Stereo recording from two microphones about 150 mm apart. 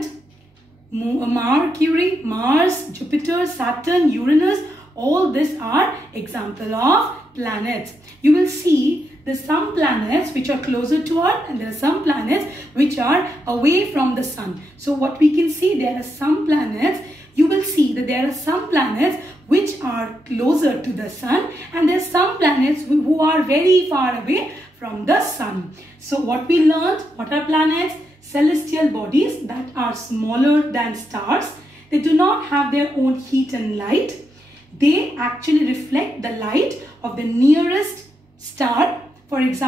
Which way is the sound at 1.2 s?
25° right (ahead or behind).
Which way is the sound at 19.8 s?
20° right (ahead or behind).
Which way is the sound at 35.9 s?
20° right (ahead or behind).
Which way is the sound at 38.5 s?
25° right (ahead or behind).